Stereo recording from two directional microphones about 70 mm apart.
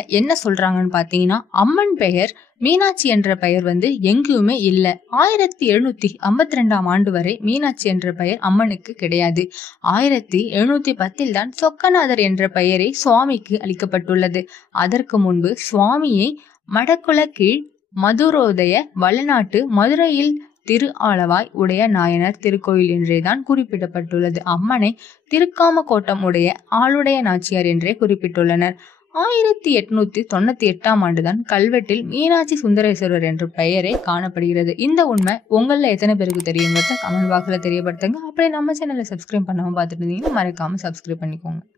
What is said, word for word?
என்ன சொல்றாங்கன்னு பாத்தீங்கன்னா, அம்மன் பெயர் மீனாட்சி என்ற பெயர் வந்து எங்குமே இல்ல. ஆயிரத்தி எழுநூத்தி ஐம்பத்தி ரெண்டாம் ஆண்டு வரை மீனாட்சி என்ற பெயர் அம்மனுக்கு கிடையாது. ஆயிரத்தி எழுநூத்தி பத்தில் தான் சொக்கநாதர் என்ற பெயரை சுவாமிக்கு அளிக்கப்பட்டுள்ளது. அதற்கு முன்பு சுவாமியை மடக்குள கீழ் மதுரோதய வளநாட்டு மதுரையில் திரு ஆளவாய் உடைய நாயனர் திருக்கோயில் என்றேதான் குறிப்பிடப்பட்டுள்ளது. அம்மனை திருக்காமக்கோட்டம் உடைய ஆளுடைய நாச்சியார் என்றே குறிப்பிட்டுள்ளனர். ஆயிரத்தி எட்நூத்தி தொண்ணூத்தி எட்டாம் ஆண்டுதான் கல்வெட்டில் மீனாட்சி சுந்தரேஸ்வரர் என்ற பெயரே காணப்படுகிறது. இந்த உண்மை உங்கள எத்தனை பேருக்கு தெரியும் கமெண்ட் பாக்ஸ்ல தெரியப்படுத்துங்க. அப்படியே நம்ம சேனலை சப்ஸ்கிரைப் பண்ணாம பார்த்துட்டு இருந்தீங்கன்னா மறக்காம சப்ஸ்கிரைப் பண்ணிக்கோங்க.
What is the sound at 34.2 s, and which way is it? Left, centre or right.
A woman's voice, left.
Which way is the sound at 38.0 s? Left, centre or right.
Left.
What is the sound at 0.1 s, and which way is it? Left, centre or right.
A woman's voice, left.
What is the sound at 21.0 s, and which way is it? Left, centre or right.
Speech, left.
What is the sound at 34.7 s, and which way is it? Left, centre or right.
Speech, left.